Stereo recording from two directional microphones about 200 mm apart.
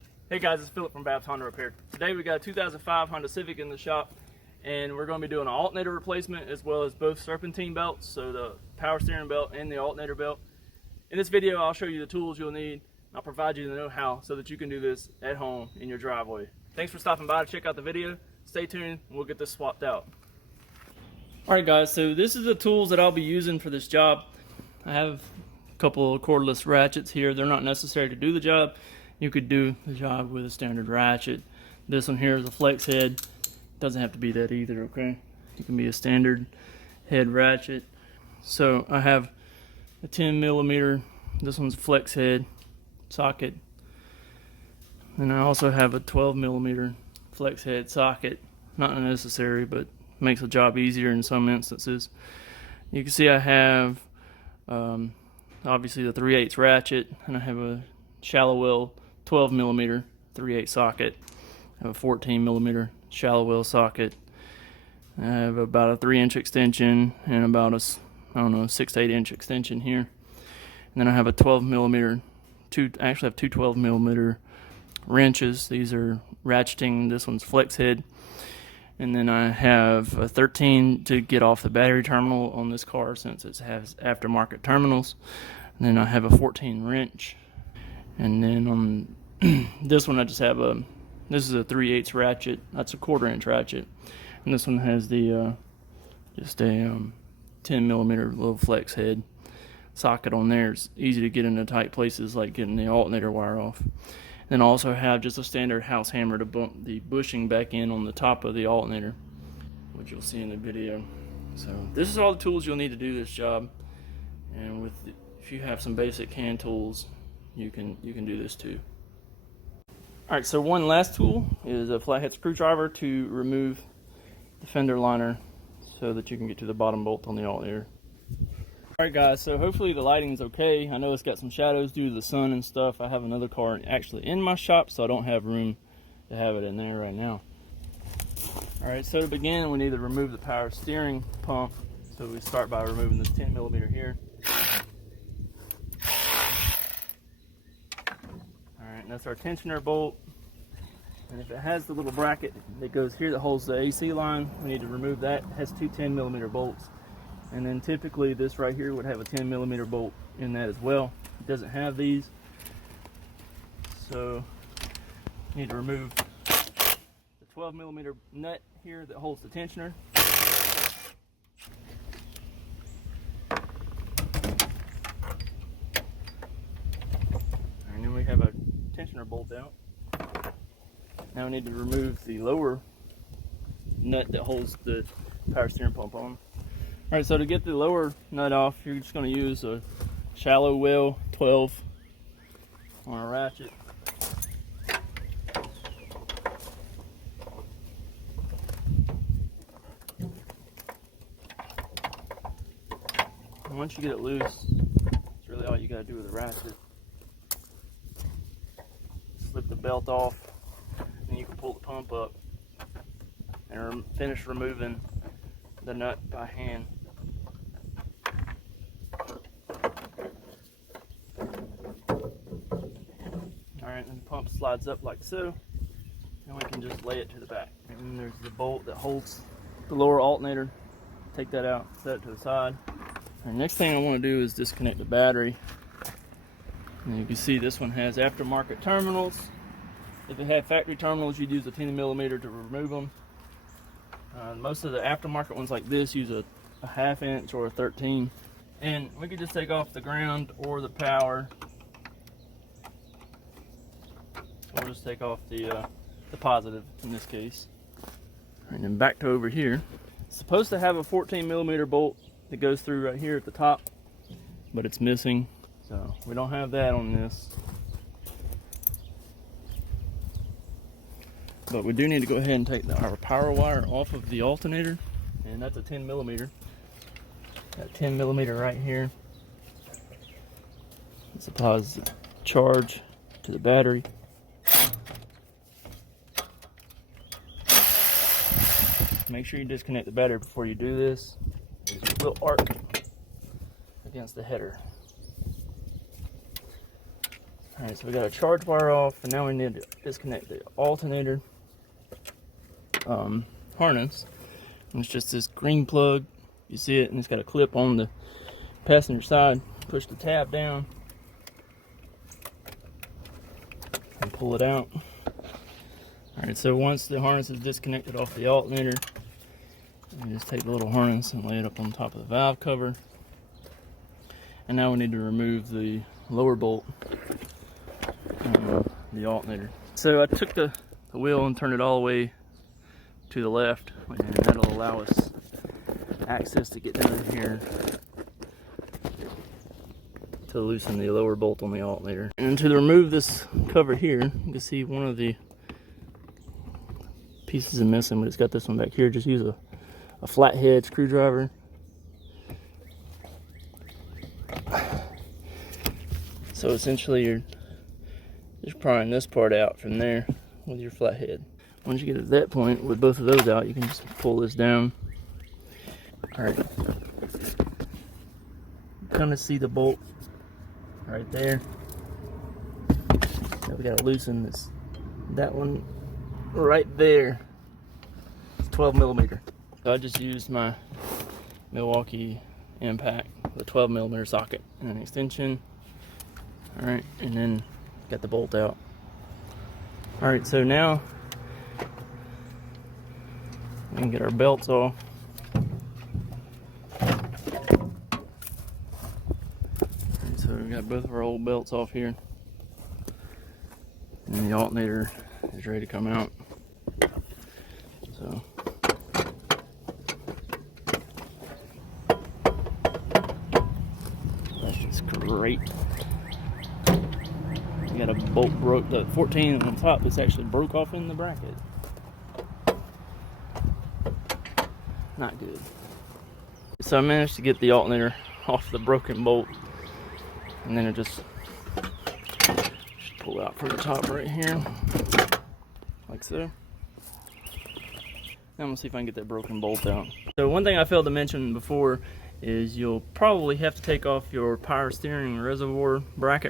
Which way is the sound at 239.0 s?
15° right (ahead or behind).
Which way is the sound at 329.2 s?
5° left (ahead or behind).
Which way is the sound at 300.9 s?
25° left (ahead or behind).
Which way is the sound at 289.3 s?
40° left (ahead or behind).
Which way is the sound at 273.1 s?
25° right (ahead or behind).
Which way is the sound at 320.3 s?
40° left (ahead or behind).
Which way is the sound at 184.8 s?
50° right (ahead or behind).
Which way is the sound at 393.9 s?
10° left (ahead or behind).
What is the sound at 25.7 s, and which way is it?
Speech, 45° right (ahead or behind).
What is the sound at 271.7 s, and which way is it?
Speech, 40° left (ahead or behind).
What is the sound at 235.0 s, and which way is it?
Speech, 25° left (ahead or behind).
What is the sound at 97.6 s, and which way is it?
Speech, 35° right (ahead or behind).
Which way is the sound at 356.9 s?
5° left (ahead or behind).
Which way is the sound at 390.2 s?
15° left (ahead or behind).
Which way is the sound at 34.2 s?
50° right (ahead or behind).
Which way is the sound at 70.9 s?
50° right (ahead or behind).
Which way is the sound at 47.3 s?
30° right (ahead or behind).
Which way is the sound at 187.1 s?
30° left (ahead or behind).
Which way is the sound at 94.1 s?
45° right (ahead or behind).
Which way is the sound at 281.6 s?
30° left (ahead or behind).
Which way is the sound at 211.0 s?
Centre (ahead or behind).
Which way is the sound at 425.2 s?
20° left (ahead or behind).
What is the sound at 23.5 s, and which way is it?
Speech, 45° right (ahead or behind).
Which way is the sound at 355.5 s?
20° right (ahead or behind).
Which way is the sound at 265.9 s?
15° left (ahead or behind).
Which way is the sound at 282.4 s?
30° left (ahead or behind).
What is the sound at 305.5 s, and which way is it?
Speech, 30° left (ahead or behind).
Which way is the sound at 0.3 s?
5° left (ahead or behind).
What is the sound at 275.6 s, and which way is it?
Speech, 20° right (ahead or behind).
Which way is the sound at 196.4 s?
5° left (ahead or behind).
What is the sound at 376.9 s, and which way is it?
Speech, 20° right (ahead or behind).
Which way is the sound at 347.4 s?
5° right (ahead or behind).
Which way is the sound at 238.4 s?
35° right (ahead or behind).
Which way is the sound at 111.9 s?
40° right (ahead or behind).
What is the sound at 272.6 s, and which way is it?
Speech, 25° left (ahead or behind).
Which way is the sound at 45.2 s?
55° right (ahead or behind).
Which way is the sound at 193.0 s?
20° left (ahead or behind).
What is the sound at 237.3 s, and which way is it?
Speech, 40° right (ahead or behind).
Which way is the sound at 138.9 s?
45° left (ahead or behind).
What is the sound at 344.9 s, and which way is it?
Speech, centre (ahead or behind).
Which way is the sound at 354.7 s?
25° right (ahead or behind).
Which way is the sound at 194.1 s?
15° left (ahead or behind).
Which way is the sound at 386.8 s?
15° right (ahead or behind).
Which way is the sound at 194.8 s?
5° left (ahead or behind).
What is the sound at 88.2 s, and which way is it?
Speech, 45° right (ahead or behind).